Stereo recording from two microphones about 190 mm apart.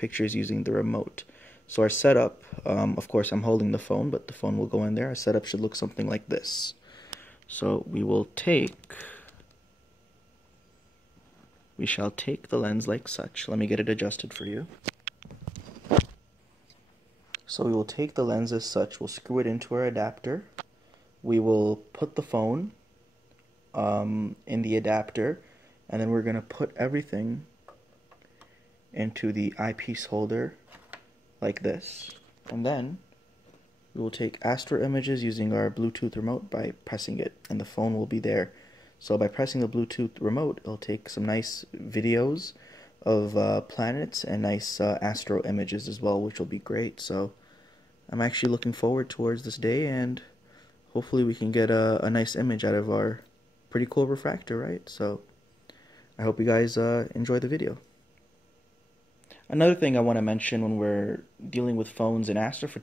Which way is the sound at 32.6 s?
25° left (ahead or behind).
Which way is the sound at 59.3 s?
10° left (ahead or behind).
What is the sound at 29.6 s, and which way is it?
Speech, 15° right (ahead or behind).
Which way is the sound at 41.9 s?
20° left (ahead or behind).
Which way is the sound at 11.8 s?
5° left (ahead or behind).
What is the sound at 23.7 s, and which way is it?
Speech, 10° right (ahead or behind).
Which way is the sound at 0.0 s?
10° left (ahead or behind).